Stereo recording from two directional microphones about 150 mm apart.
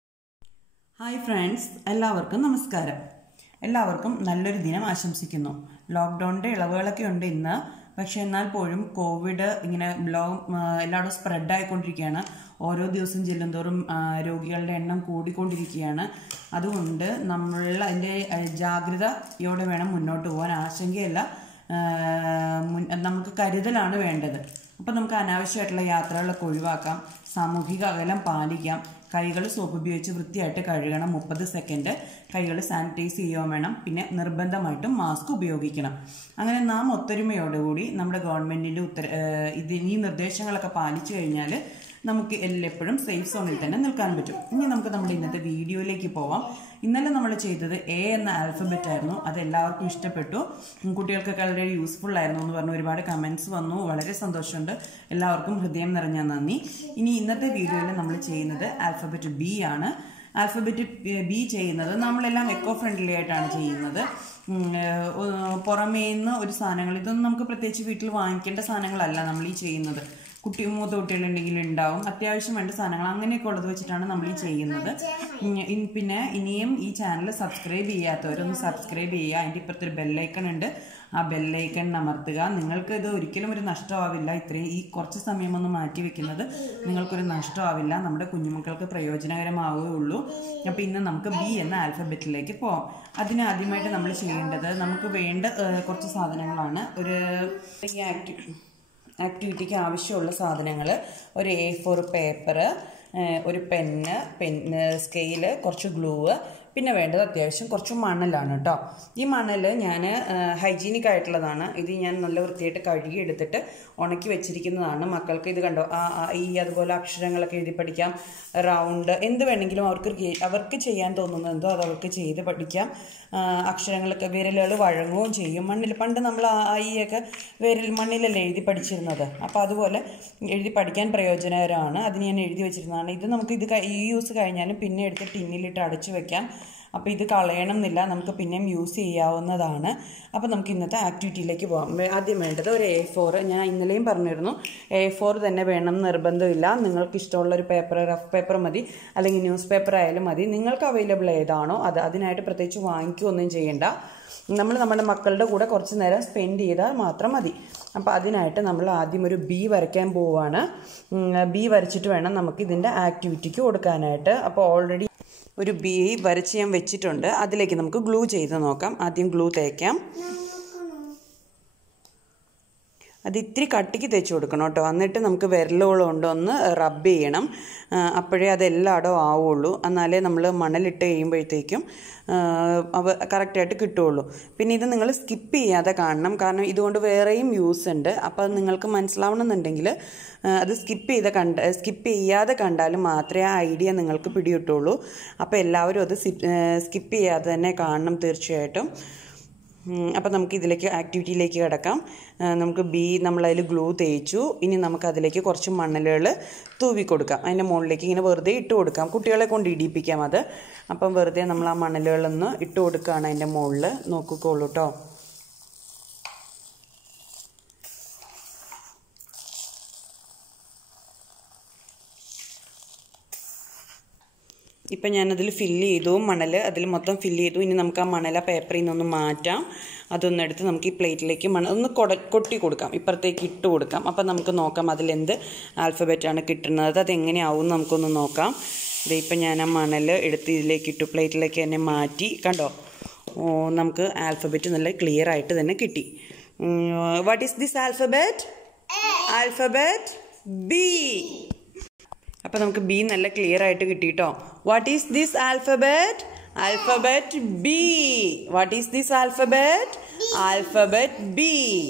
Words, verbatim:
Hi friends, എല്ലാവർക്കും നമസ്കാരം. എല്ലാവർക്കും നല്ലൊരു ദിനം ആശംസിക്കുന്നു. ലോക്ക്ഡൗണിൻ്റെ ഇളവുകളൊക്കെ ഉണ്ട് ഇന്ന്. പക്ഷേ എന്നാൽ പോലും കോവിഡ് ഇങ്ങനെ ലോ എല്ലായിടും സ്പ്രെഡ് ആയിക്കൊണ്ടിരിക്കുകയാണ്. ഓരോ ദിവസം ചെല്ലുന്തോറും രോഗികളുടെ എണ്ണം കൂടിക്കൊണ്ടിരിക്കുകയാണ്. അതുകൊണ്ട് നമ്മൾ അതിൻ്റെ ജാഗ്രതയോടെ വേണം മുന്നോട്ട് പോകാൻ. ആശങ്കയല്ല, നമുക്ക് കരുതലാണ് വേണ്ടത്. അപ്പം നമുക്ക് അനാവശ്യമായിട്ടുള്ള യാത്രകളൊക്കെ ഒഴിവാക്കാം, സാമൂഹിക അകലം പാലിക്കാം, കൈകൾ സോപ്പ് ഉപയോഗിച്ച് വൃത്തിയായിട്ട് കഴുകണം, മുപ്പത് സെക്കൻഡ് കൈകൾ സാനിറ്റൈസ് ചെയ്യുകയും വേണം. പിന്നെ നിർബന്ധമായിട്ടും മാസ്ക് ഉപയോഗിക്കണം. അങ്ങനെ നാം ഒത്തൊരുമയോടുകൂടി നമ്മുടെ ഗവൺമെൻറ്റിൻ്റെ ഉത്തര ഇത് ഈ നിർദ്ദേശങ്ങളൊക്കെ പാലിച്ചു കഴിഞ്ഞാൽ നമുക്ക് എല്ലെപ്പോഴും സേഫ് സോണിൽ തന്നെ നിൽക്കാൻ പറ്റും. ഇനി നമുക്ക് നമ്മുടെ ഇന്നത്തെ വീഡിയോയിലേക്ക് പോവാം. ഇന്നലെ നമ്മൾ ചെയ്തത് എ എന്ന ആൽഫബറ്റ് ആയിരുന്നു. അത് എല്ലാവർക്കും ഇഷ്ടപ്പെട്ടു, കുട്ടികൾക്കൊക്കെ വളരെ യൂസ്ഫുൾ ആയിരുന്നു എന്ന് പറഞ്ഞു ഒരുപാട് കമൻസ് വന്നു. വളരെ സന്തോഷമുണ്ട്. എല്ലാവർക്കും ഹൃദയം നിറഞ്ഞ നന്ദി. ഇനി ഇന്നത്തെ വീഡിയോയിൽ നമ്മൾ ചെയ്യുന്നത് ആൽഫബറ്റ് ബി ആണ്. ആൽഫബറ്റ് ബി ചെയ്യുന്നത് നമ്മളെല്ലാം എക്കോ ഫ്രണ്ട്ലി ആയിട്ടാണ് ചെയ്യുന്നത്. പുറമേ നിന്ന് ഒരു സാധനങ്ങൾ, ഇതൊന്നും നമുക്ക് പ്രത്യേകിച്ച് വീട്ടിൽ വാങ്ങിക്കേണ്ട സാധനങ്ങളല്ല നമ്മൾ ഈ ചെയ്യുന്നത്. കുട്ടി മൂത്ത കുട്ടികളുണ്ടെങ്കിൽ ഉണ്ടാവും, അത്യാവശ്യം വേണ്ട സാധനങ്ങൾ അങ്ങനെയൊക്കെ ഉള്ളത് വെച്ചിട്ടാണ് നമ്മൾ ഈ ചെയ്യുന്നത്. പിന്നെ ഇനിയും ഈ ചാനൽ സബ്സ്ക്രൈബ് ചെയ്യാത്തവരൊന്ന് സബ്സ്ക്രൈബ് ചെയ്യുക. അതിൻ്റെ ഇപ്പുറത്തൊരു ബെല്ലൈക്കൺ ഉണ്ട്, ആ ബെല്ലൈക്കൺ അമർത്തുക. നിങ്ങൾക്ക് ഇത് ഒരിക്കലും ഒരു നഷ്ടമാവില്ല. ഇത്രയും ഈ കുറച്ച് സമയം ഒന്ന് മാറ്റി വെക്കുന്നത് നിങ്ങൾക്കൊരു നഷ്ടമാവില്ല, നമ്മുടെ കുഞ്ഞുമക്കൾക്ക് പ്രയോജനകരമാവുകയുള്ളൂ. അപ്പോൾ ഇന്ന് നമുക്ക് ബി എന്ന ആൽഫബറ്റിലേക്ക് പോകാം. അതിന് ആദ്യമായിട്ട് നമ്മൾ ചെയ്യേണ്ടത്, നമുക്ക് വേണ്ട കുറച്ച് സാധനങ്ങളാണ്. ഒരു ഈ ആക്ടിവ് ആക്ടിവിറ്റിക്ക് ആവശ്യമുള്ള സാധനങ്ങൾ: ഒരു എ ഫോർ പേപ്പറ്, ഒരു പെന്ന്, പെന്ന് സ്കെയില്, കുറച്ച് ഗ്ലൂ, പിന്നെ വേണ്ടത് അത്യാവശ്യം കുറച്ച് മണലാണ് കേട്ടോ. ഈ മണൽ ഞാൻ ഹൈജീനിക് ആയിട്ടുള്ളതാണ്. ഇത് ഞാൻ നല്ല വൃത്തിയായിട്ട് കഴുകി എടുത്തിട്ട് ഉണക്കി വെച്ചിരിക്കുന്നതാണ്. മക്കൾക്ക് ഇത് കണ്ടോ, ആ ഈ അതുപോലെ അക്ഷരങ്ങളൊക്കെ എഴുതി പഠിക്കാം, റൗണ്ട് എന്ത് വേണമെങ്കിലും അവർക്ക് അവർക്ക് ചെയ്യാൻ തോന്നുന്നതെന്തോ അത് അവർക്ക് ചെയ്ത് പഠിക്കാം. അക്ഷരങ്ങളൊക്കെ വിരലുകൾ വഴങ്ങുകയും ചെയ്യും. മണ്ണിൽ പണ്ട് നമ്മൾ ആ ഈയൊക്കെ വിരൽ മണ്ണിലല്ലേ എഴുതി പഠിച്ചിരുന്നത്. അപ്പോൾ അതുപോലെ എഴുതി പഠിക്കാൻ പ്രയോജനകരമാണ്. അതിന് ഞാൻ എഴുതി വെച്ചിരുന്നതാണ്. ഇത് നമുക്ക് ഇത് ഈ യൂസ് കഴിഞ്ഞാലും പിന്നെ എടുത്ത് ടിന്നിലിട്ട് അടച്ചു വെക്കാം. അപ്പോൾ ഇത് കളയണം എന്നില്ല, നമുക്ക് പിന്നെയും യൂസ് ചെയ്യാവുന്നതാണ്. അപ്പോൾ നമുക്ക് ഇന്നത്തെ ആക്ടിവിറ്റിയിലേക്ക് പോകാം. ആദ്യം വേണ്ടത് ഒരു എ ഫോർ. ഞാൻ ഇന്നലെയും പറഞ്ഞിരുന്നു, എ ഫോർ തന്നെ വേണം നിർബന്ധമില്ല. നിങ്ങൾക്ക് ഇഷ്ടമുള്ള ഒരു പേപ്പർ, റഫ് പേപ്പർ മതി, അല്ലെങ്കിൽ ന്യൂസ് പേപ്പർ ആയാലും മതി. നിങ്ങൾക്ക് അവൈലബിൾ ഏതാണോ അത്. അതിനായിട്ട് പ്രത്യേകിച്ച് വാങ്ങിക്കുകയൊന്നും ചെയ്യേണ്ട. നമ്മൾ നമ്മുടെ മക്കളുടെ കൂടെ കുറച്ച് നേരം സ്പെൻഡ് ചെയ്താൽ മാത്രം മതി. അപ്പോൾ അതിനായിട്ട് നമ്മൾ ആദ്യം ഒരു ബി വരയ്ക്കാൻ പോവുകയാണ്. ബി വരച്ചിട്ട് വേണം നമുക്ക് ഇതിൻ്റെ ആക്ടിവിറ്റിക്ക് കൊടുക്കാനായിട്ട്. അപ്പോൾ ഓൾറെഡി ഒരു ബി വരച്ച് ഞാൻ വെച്ചിട്ടുണ്ട്. അതിലേക്ക് നമുക്ക് ഗ്ലൂ ചെയ്ത് നോക്കാം. ആദ്യം ഗ്ലൂ തേക്കാം. അത് ഇത്തിരി കട്ടിക്ക് തേച്ച് കൊടുക്കണം കേട്ടോ. എന്നിട്ട് നമുക്ക് വിരലുകൾ കൊണ്ടൊന്ന് റബ്ബ് ചെയ്യണം. അപ്പോഴേ അത് എല്ലായിടവും ആവുള്ളൂ. എന്നാലേ നമ്മൾ മണലിട്ട് കഴിയുമ്പോഴത്തേക്കും അവ കറക്റ്റായിട്ട് കിട്ടുകയുള്ളൂ. പിന്നെ ഇത് നിങ്ങൾ സ്കിപ്പ് ചെയ്യാതെ കാണണം, കാരണം ഇതുകൊണ്ട് വേറെയും യൂസ് ഉണ്ട്. അപ്പോൾ അത് നിങ്ങൾക്ക് മനസ്സിലാവണമെന്നുണ്ടെങ്കിൽ അത് സ്കിപ്പ് ചെയ്ത് കണ്ട സ്കിപ്പ് ചെയ്യാതെ കണ്ടാലും മാത്രമേ ആ ഐഡിയ നിങ്ങൾക്ക് പിടികിട്ടുള്ളൂ. അപ്പോൾ എല്ലാവരും അത് സ്കിപ്പ് ചെയ്യാതെ തന്നെ കാണണം തീർച്ചയായിട്ടും. അപ്പോൾ നമുക്ക് ഇതിലേക്ക് ആക്ടിവിറ്റിയിലേക്ക് കിടക്കാം. നമുക്ക് ബി നമ്മളതിൽ ഗ്ലൂ തേച്ചു. ഇനി നമുക്കതിലേക്ക് കുറച്ച് മണലുകൾ തൂവി കൊടുക്കാം. അതിൻ്റെ മുകളിലേക്ക് ഇങ്ങനെ വെറുതെ ഇട്ട് കൊടുക്കാം. കുട്ടികളെ കൊണ്ട് ഇടിയിപ്പിക്കാം അത്. അപ്പം വെറുതെ നമ്മൾ ആ മണലുകളൊന്ന് ഇട്ട് കൊടുക്കുകയാണ് അതിൻ്റെ മുകളിൽ. നോക്കിക്കോളൂ കേട്ടോ. ഇപ്പം ഞാനതിൽ ഫില്ല് ചെയ്തു, മണൽ അതിൽ മൊത്തം ഫില്ല് ചെയ്തു. ഇനി നമുക്ക് ആ മണല പേപ്പറിൽ നിന്നൊന്ന് മാറ്റാം. അതൊന്നെടുത്ത് നമുക്ക് ഈ പ്ലേറ്റിലേക്ക് മണ ഒന്ന് കൊട കൊട്ടി കൊടുക്കാം, ഇപ്പുറത്തേക്ക് ഇട്ട് കൊടുക്കാം. അപ്പം നമുക്ക് നോക്കാം അതിലെന്ത് ആൽഫബറ്റാണ് കിട്ടുന്നത്, അതെങ്ങനെയാവും നമുക്കൊന്ന് നോക്കാം. ഇത് ഇപ്പം ഞാൻ ആ മണൽ എടുത്ത് ഇതിലേക്ക് ഇട്ടു, പ്ലേറ്റിലേക്ക് തന്നെ മാറ്റി. കണ്ടോ, നമുക്ക് ആൽഫബറ്റ് നല്ല ക്ലിയർ ആയിട്ട് തന്നെ കിട്ടി. What is this alphabet? Alphabet B. അപ്പോൾ നമുക്ക് ബി നല്ല ക്ലിയർ ആയിട്ട് കിട്ടിട്ടോ. What is this alphabet? Alphabet B. What is this alphabet? Alphabet B.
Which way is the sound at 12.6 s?
35° left (ahead or behind).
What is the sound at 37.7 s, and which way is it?
Speech, 30° left (ahead or behind).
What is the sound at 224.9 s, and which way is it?
Speech, 10° left (ahead or behind).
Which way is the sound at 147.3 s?
35° right (ahead or behind).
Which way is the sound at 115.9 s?
70° left (ahead or behind).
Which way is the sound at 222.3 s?
Centre (ahead or behind).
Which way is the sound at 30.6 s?
35° left (ahead or behind).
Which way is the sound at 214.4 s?
15° right (ahead or behind).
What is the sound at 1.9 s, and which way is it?
Speech, 20° left (ahead or behind).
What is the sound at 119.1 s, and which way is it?
A woman's voice, 50° left (ahead or behind).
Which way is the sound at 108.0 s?
20° left (ahead or behind).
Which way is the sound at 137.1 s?
45° left (ahead or behind).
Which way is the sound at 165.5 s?
5° right (ahead or behind).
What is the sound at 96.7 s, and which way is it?
Speech, 35° left (ahead or behind).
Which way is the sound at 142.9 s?
40° left (ahead or behind).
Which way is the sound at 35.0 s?
40° left (ahead or behind).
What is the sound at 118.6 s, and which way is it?
Speech, 55° left (ahead or behind).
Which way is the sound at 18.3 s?
35° left (ahead or behind).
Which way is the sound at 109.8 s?
35° left (ahead or behind).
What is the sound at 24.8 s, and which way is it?
Speech, 35° left (ahead or behind).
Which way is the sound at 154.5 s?
20° right (ahead or behind).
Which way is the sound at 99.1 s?
30° left (ahead or behind).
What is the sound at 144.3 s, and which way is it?
Speech, 5° left (ahead or behind).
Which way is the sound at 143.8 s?
20° left (ahead or behind).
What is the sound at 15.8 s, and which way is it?
Speech, 35° left (ahead or behind).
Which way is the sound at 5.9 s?
35° left (ahead or behind).